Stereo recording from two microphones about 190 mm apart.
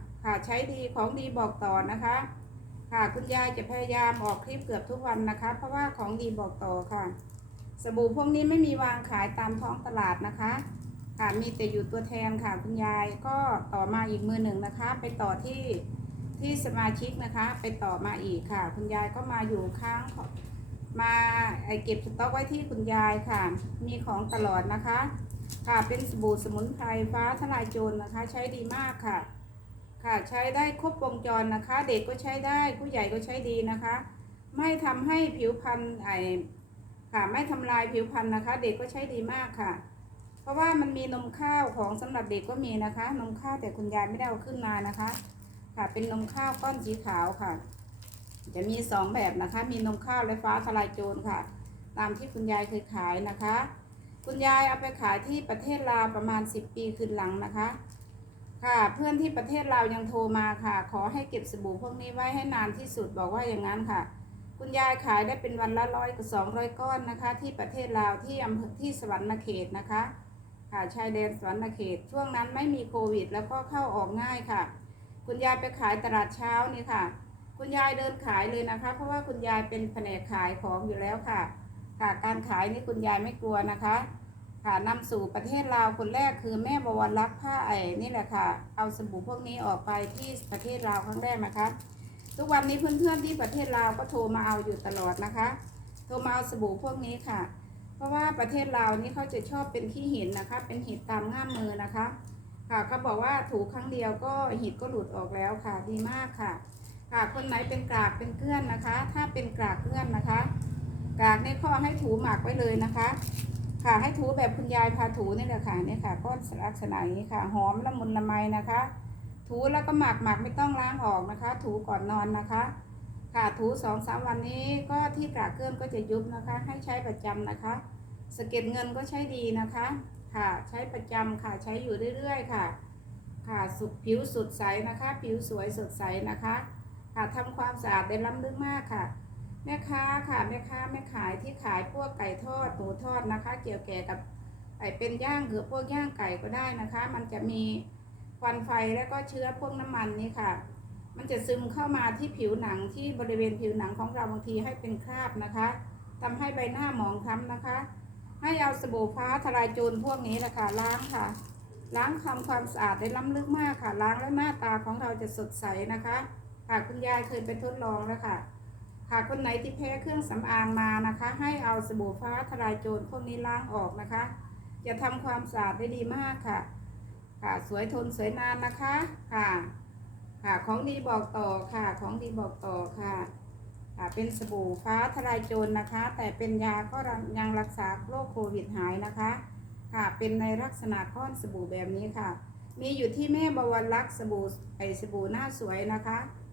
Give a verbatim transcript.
ค่ะใช้ดีของดีบอกต่อนะคะค่ะคุณยายจะพยายามออกคลิปเกือบทุกวันนะคะเพราะว่าของดีบอกต่อค่ะสบู่พวกนี้ไม่มีวางขายตามท้องตลาดนะคะค่ะมีแต่อยู่ตัวแทนค่ะคุณยายก็ต่อมาอีกมือหนึ่งนะคะไปต่อที่ที่สมาชิกนะคะไปต่อมาอีกค่ะคุณยายก็มาอยู่ค้างมาเก็บสต็อกไว้ที่คุณยายค่ะมีของตลอดนะคะค่ะเป็นสบู่สมุนไพรฟ้าทลายโจรนะคะใช้ดีมากค่ะค่ะใช้ได้ครบวงจรนะคะเด็กก็ใช้ได้ผู้ใหญ่ก็ใช้ดีนะคะไม่ทำให้ผิวพรรณไอค่ะไม่ทำลายผิวพรรณนะคะเด็กก็ใช้ดีมากค่ะเพราะว่ามันมีนมข้าวของสำหรับเด็กก็มีนะคะนมข้าวแต่คุณยายไม่ได้เอาขึ้นมานะคะค่ะเป็นนมข้าวก้อนสีขาวค่ะจะมีสองแบบนะคะมีนมข้าวและฟ้าทลายโจรค่ะตามที่คุณยายเคยขายนะคะคุณยายเอาไปขายที่ประเทศลาวประมาณสิบปีขึ้นหลังนะคะค่ะเพื่อนที่ประเทศลาวยังโทรมาค่ะขอให้เก็บสบู่พวกนี้ไว้ให้นานที่สุดบอกว่าอย่างนั้นค่ะคุณยายขายได้เป็นวันละร้อยกับสองร้อยก้อนนะคะที่ประเทศลาวที่อำเภอที่สวรรณเขตนะคะค่ะชายแดนสวรรณเขตช่วงนั้นไม่มีโควิดแล้วก็เข้าออกง่ายค่ะคุณยายไปขายตลาดเช้านี่ค่ะคุณยายเดินขายเลยนะคะเพราะว่าคุณยายเป็นแผนกขายของอยู่แล้วค่ะค่ะการขายนี่คุณยายไม่กลัวนะคะค่ะนำสู่ประเทศลาวคนแรกคือแม่บวรรักผ้าไอ้นี่แหละค่ะเอาสบู่พวกนี้ออกไปที่ประเทศลาวครั้งแรกนะคะทุกวันนี้เพื่อนๆที่ประเทศลาวก็โทรมาเอาอยู่ตลอดนะคะโทรมาเอาสบู่พวกนี้ค่ะเพราะว่าประเทศลาวนี่เขาจะชอบเป็นขี้หินนะคะเป็นหินตามง่ามมือนะคะค่ะเขาบอกว่าถูครั้งเดียวก็หินก็หลุดออกแล้วค่ะดีมากค่ะค่ะคนไหนเป็นกรากเป็นเกลื่อนนะคะถ้าเป็นกรากเกลื่อนนะคะกรากนี่ข้อให้ถูหมักไว้เลยนะคะค่ะให้ถูแบบคุณยายพาถูนี่แหละค่ะนี่ค่ะก้อนลักษณะนี้ค่ะหอมละมุนละไมนะคะถูแล้วก็หมักหมักไม่ต้องล้างออกนะคะถูก่อนนอนนะคะค่ะถูสองสามวันนี้ก็ที่กรากเกลื่อนก็จะยุบนะคะให้ใช้ประจำนะคะสะเก็ดเงินก็ใช้ดีนะคะค่ะใช้ประจำค่ะใช้อยู่เรื่อยๆค่ะค่ะสุดผิวสดใสนะคะผิวสวยสดใสนะคะค่ะทำความสะอาดได้ล้ำลึกมากค่ะแม่ค้าค่ะแม่ค้าแม่ขายที่ขายพวกไก่ทอดหมูทอดนะคะเกี่ยวแก่กับไอเป็นย่างหรือพวกย่างไก่ก็ได้นะคะมันจะมีควันไฟแล้วก็เชื้อพวกน้ำมันนี่ค่ะมันจะซึมเข้ามาที่ผิวหนังที่บริเวณผิวหนังของเราบางทีให้เป็นคราบนะคะทำให้ใบหน้าหมองคล้ำนะคะให้เอาสบู่ฟ้าทลายโจรพวกนี้แหละค่ะล้างค่ะล้างทำความสะอาดได้ล้ำลึกมากค่ะล้างแล้วหน้าตาของเราจะสดใสนะคะค่ะคุณยายเคยไปทดลองแล้วค่ะค่ะคนไหนที่แพ้เครื่องสำอางมานะคะให้เอาสบู่ฟ้าทลายโจรพวกนี้ล้างออกนะคะจะทำความสะอาดได้ดีมากค่ะค่ะสวยทนสวยนานนะคะค่ะค่ะของดีบอกต่อค่ะของดีบอกต่อค่ะค่ะเป็นสบู่ฟ้าทลายโจรนะคะแต่เป็นยาก็ยังรักษาโรคโควิดหายนะคะค่ะเป็นในลักษณะก้อนสบู่แบบนี้ค่ะมีอยู่ที่แม่บวรรักสบู่ไอสบู่หน้าสวยนะคะ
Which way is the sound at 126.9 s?
25° left (ahead or behind).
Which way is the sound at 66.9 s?
25° left (ahead or behind).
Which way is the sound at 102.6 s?
25° left (ahead or behind).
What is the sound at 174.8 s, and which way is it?
A woman's voice, 25° left (ahead or behind).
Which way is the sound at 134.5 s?
25° left (ahead or behind).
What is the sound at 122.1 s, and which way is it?
A woman's voice, 25° left (ahead or behind).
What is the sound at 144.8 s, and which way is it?
A woman's voice, 20° left (ahead or behind).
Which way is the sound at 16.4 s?
25° left (ahead or behind).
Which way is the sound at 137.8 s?
20° left (ahead or behind).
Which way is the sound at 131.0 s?
20° left (ahead or behind).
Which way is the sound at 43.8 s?
20° left (ahead or behind).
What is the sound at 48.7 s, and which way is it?
A woman's voice, 25° left (ahead or behind).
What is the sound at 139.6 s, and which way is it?
A woman's voice, 25° left (ahead or behind).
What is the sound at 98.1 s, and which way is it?
A woman's voice, 25° left (ahead or behind).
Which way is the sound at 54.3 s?
25° left (ahead or behind).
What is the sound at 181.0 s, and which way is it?
A woman's voice, 25° left (ahead or behind).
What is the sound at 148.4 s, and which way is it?
A woman's voice, 25° left (ahead or behind).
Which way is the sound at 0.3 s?
25° left (ahead or behind).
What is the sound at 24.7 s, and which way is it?
A woman's voice, 25° left (ahead or behind).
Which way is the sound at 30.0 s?
25° left (ahead or behind).